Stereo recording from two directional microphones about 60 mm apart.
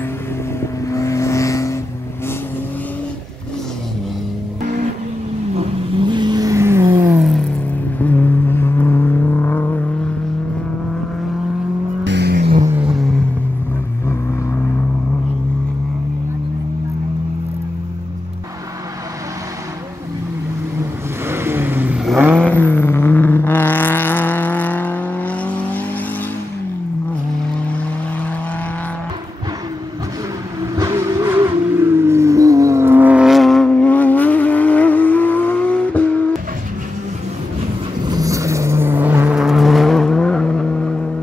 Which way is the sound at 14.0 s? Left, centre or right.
Left.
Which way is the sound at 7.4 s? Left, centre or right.
Left.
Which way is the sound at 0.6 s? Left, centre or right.
Left.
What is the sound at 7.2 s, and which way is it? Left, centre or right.
Music, centre.